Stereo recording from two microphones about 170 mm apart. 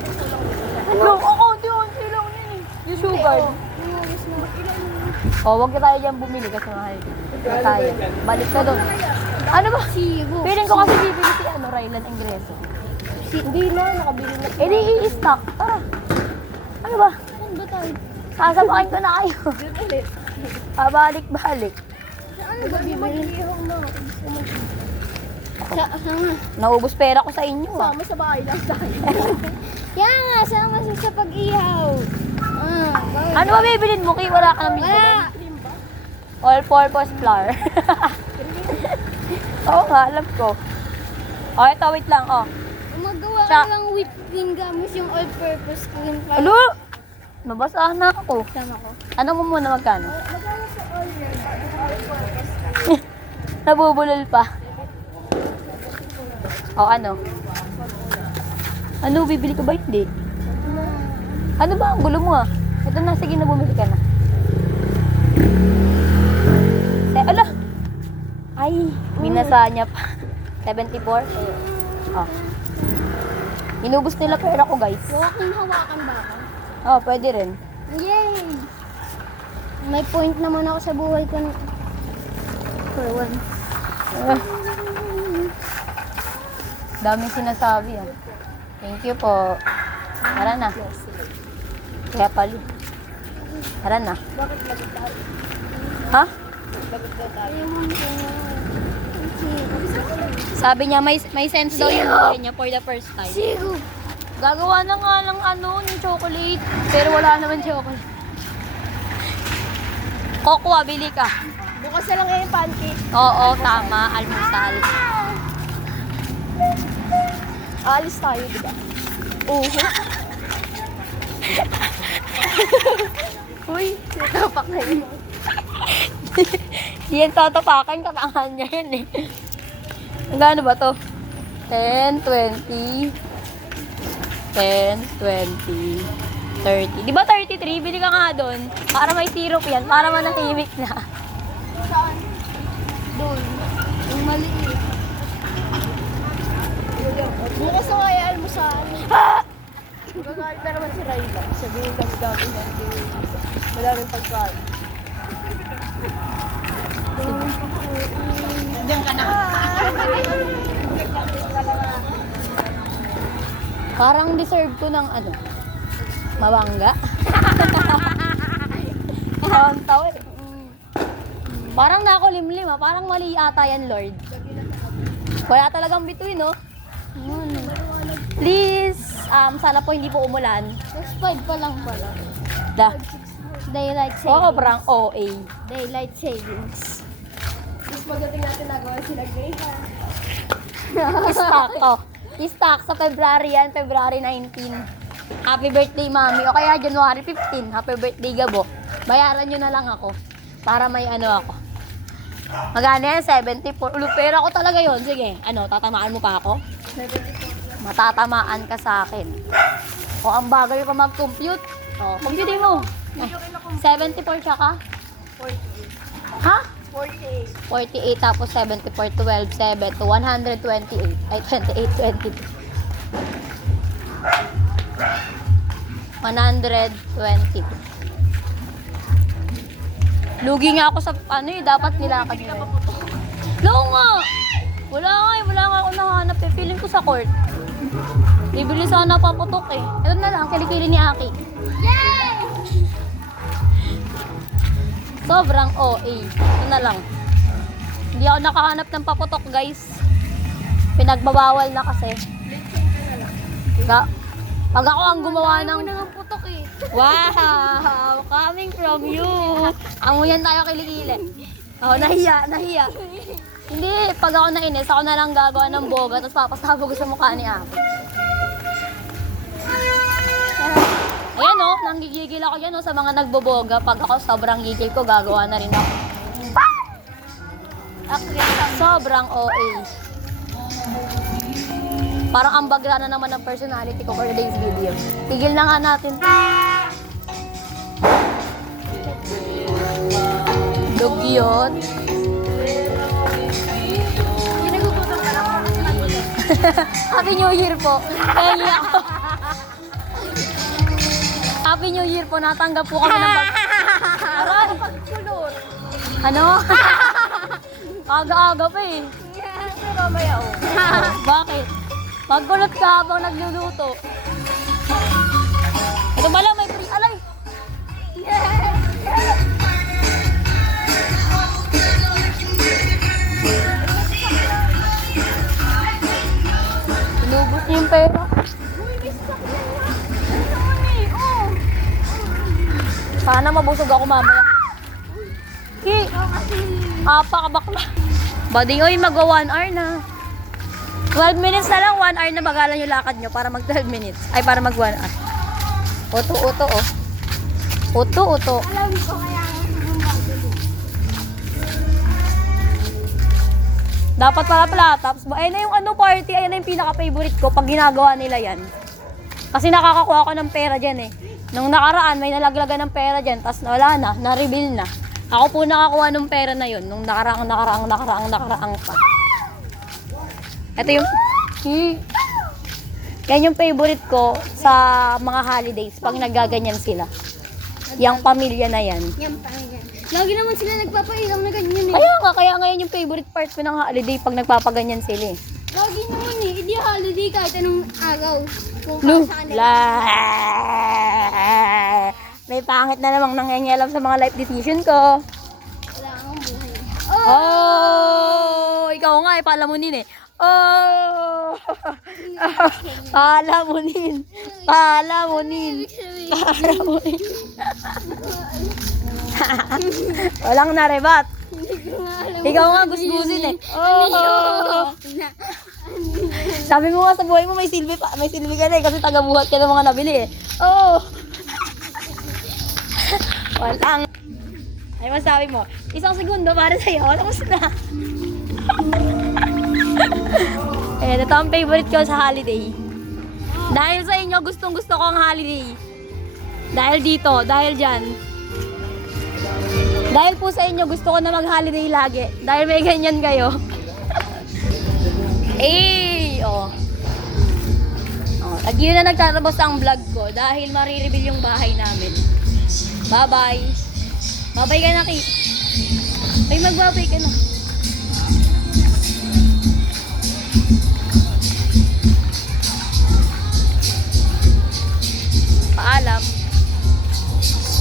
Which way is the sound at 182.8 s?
30° right (ahead or behind).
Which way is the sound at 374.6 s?
15° left (ahead or behind).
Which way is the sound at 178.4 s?
40° right (ahead or behind).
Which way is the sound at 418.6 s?
20° left (ahead or behind).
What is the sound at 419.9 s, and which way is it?
Speech, 10° left (ahead or behind).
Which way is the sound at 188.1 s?
35° left (ahead or behind).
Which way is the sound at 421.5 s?
10° left (ahead or behind).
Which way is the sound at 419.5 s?
30° left (ahead or behind).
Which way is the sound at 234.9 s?
25° right (ahead or behind).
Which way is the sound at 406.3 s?
45° left (ahead or behind).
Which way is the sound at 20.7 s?
10° right (ahead or behind).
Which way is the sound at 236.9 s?
15° right (ahead or behind).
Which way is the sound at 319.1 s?
70° left (ahead or behind).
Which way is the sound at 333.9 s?
30° right (ahead or behind).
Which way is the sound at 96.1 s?
15° right (ahead or behind).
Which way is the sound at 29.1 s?
10° right (ahead or behind).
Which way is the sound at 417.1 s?
30° left (ahead or behind).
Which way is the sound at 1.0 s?
15° right (ahead or behind).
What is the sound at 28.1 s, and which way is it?
Speech, 60° left (ahead or behind).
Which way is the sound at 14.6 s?
10° right (ahead or behind).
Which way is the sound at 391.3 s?
35° left (ahead or behind).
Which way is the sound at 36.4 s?
Centre (ahead or behind).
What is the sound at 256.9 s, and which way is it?
Speech, 45° right (ahead or behind).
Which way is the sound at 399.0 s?
75° left (ahead or behind).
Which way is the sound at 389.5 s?
Centre (ahead or behind).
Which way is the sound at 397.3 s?
35° left (ahead or behind).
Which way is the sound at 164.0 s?
40° right (ahead or behind).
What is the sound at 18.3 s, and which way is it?
A woman's voice, 10° right (ahead or behind).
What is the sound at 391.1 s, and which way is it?
Speech, 25° left (ahead or behind).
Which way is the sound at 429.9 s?
5° left (ahead or behind).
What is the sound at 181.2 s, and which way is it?
A child's voice, 25° left (ahead or behind).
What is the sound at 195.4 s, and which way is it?
A woman's voice, 40° right (ahead or behind).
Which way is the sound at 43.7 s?
65° left (ahead or behind).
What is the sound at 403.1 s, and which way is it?
A woman's voice, 25° left (ahead or behind).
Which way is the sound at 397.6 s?
25° left (ahead or behind).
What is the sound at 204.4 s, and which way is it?
A woman's voice, 40° right (ahead or behind).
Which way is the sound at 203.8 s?
25° right (ahead or behind).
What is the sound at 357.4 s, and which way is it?
A woman's voice, 15° left (ahead or behind).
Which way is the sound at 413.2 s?
20° left (ahead or behind).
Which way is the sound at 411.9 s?
40° left (ahead or behind).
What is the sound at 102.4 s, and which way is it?
Speech, 30° right (ahead or behind).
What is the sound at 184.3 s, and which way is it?
A woman's voice, 35° right (ahead or behind).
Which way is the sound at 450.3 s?
35° right (ahead or behind).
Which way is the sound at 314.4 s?
70° left (ahead or behind).